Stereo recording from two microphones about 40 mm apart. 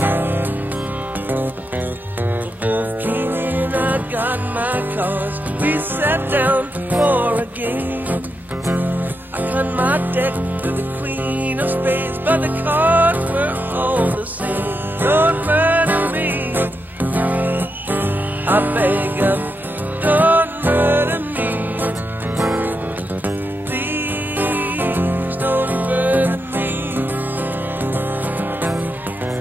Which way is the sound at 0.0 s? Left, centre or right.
Right.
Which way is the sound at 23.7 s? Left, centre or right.
Right.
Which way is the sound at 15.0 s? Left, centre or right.
Right.